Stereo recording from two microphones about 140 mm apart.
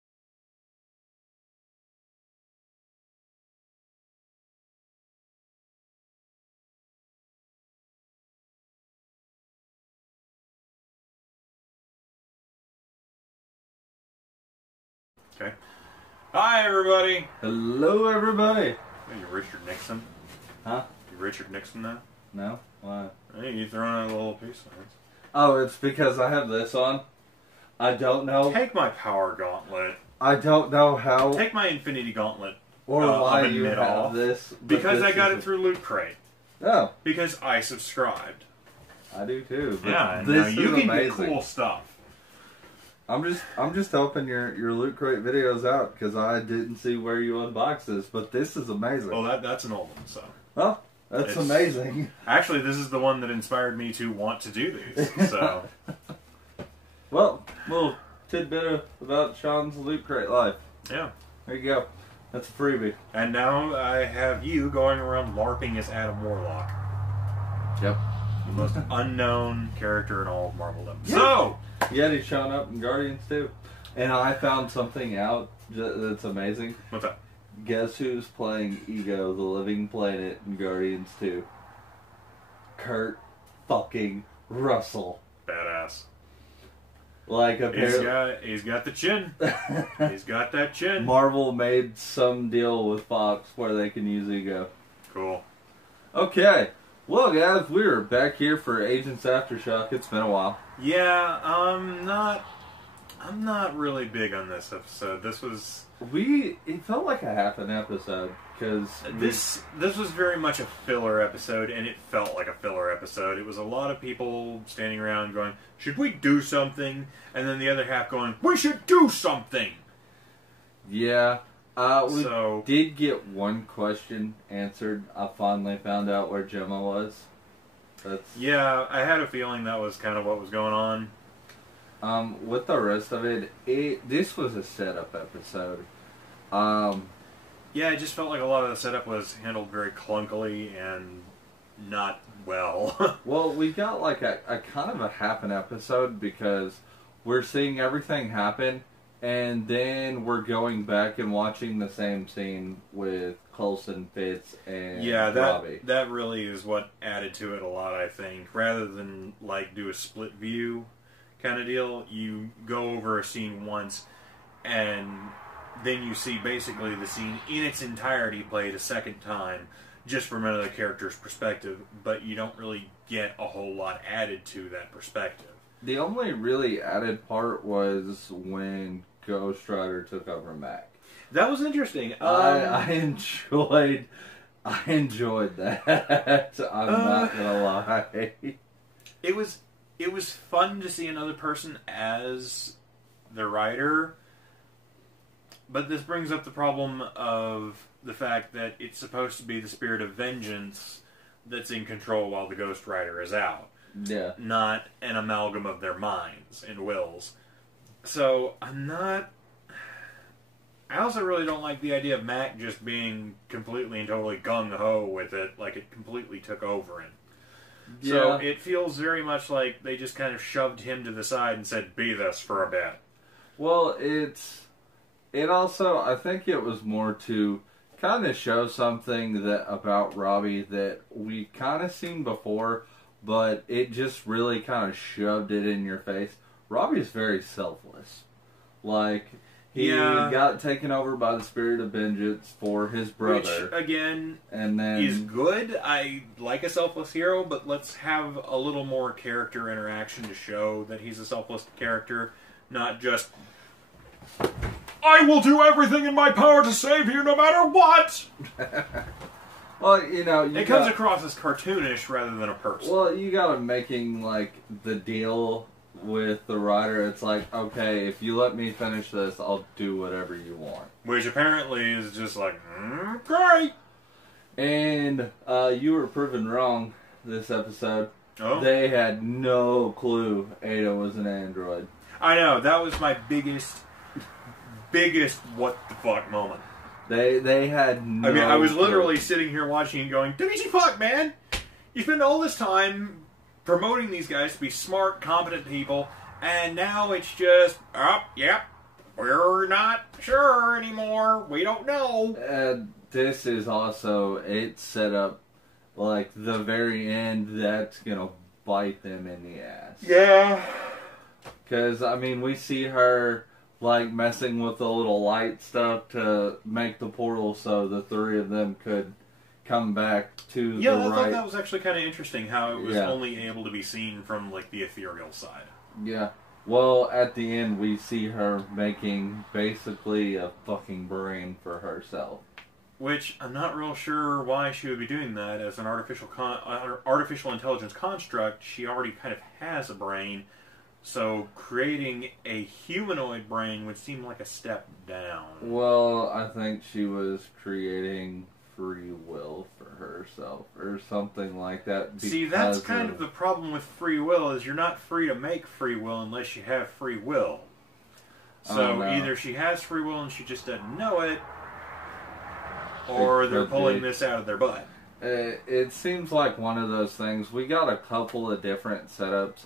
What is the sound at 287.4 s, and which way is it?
Speech, 15° left (ahead or behind).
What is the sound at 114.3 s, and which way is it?
Speech, 10° right (ahead or behind).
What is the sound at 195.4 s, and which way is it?
Speech, 10° right (ahead or behind).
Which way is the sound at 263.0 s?
15° left (ahead or behind).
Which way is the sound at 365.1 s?
10° left (ahead or behind).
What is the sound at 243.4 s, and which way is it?
Speech, 10° right (ahead or behind).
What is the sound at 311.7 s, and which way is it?
Speech, 10° left (ahead or behind).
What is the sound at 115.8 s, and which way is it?
Speech, 10° right (ahead or behind).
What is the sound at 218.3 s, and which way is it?
Speech, 10° right (ahead or behind).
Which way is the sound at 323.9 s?
10° right (ahead or behind).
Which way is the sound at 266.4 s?
15° left (ahead or behind).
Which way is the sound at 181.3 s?
10° right (ahead or behind).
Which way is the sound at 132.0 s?
15° left (ahead or behind).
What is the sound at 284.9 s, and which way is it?
Speech, 10° right (ahead or behind).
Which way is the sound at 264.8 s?
15° left (ahead or behind).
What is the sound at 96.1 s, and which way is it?
Speech, 15° left (ahead or behind).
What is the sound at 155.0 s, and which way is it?
Speech, 10° right (ahead or behind).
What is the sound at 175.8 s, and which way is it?
Speech, 15° left (ahead or behind).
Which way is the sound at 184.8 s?
15° left (ahead or behind).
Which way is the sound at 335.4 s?
10° right (ahead or behind).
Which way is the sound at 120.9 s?
15° left (ahead or behind).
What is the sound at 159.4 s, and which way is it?
Speech, 10° right (ahead or behind).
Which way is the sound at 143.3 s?
10° left (ahead or behind).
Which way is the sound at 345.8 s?
10° left (ahead or behind).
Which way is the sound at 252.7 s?
10° right (ahead or behind).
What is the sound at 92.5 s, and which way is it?
Speech, 10° left (ahead or behind).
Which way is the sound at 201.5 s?
10° right (ahead or behind).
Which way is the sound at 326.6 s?
10° left (ahead or behind).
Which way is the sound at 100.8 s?
10° right (ahead or behind).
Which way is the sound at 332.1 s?
10° left (ahead or behind).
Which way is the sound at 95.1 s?
10° right (ahead or behind).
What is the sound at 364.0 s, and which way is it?
Speech, 10° right (ahead or behind).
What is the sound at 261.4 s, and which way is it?
Speech, 15° right (ahead or behind).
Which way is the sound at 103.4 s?
10° right (ahead or behind).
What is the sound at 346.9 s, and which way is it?
Speech, 10° left (ahead or behind).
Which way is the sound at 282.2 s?
15° right (ahead or behind).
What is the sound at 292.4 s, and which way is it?
Speech, 10° right (ahead or behind).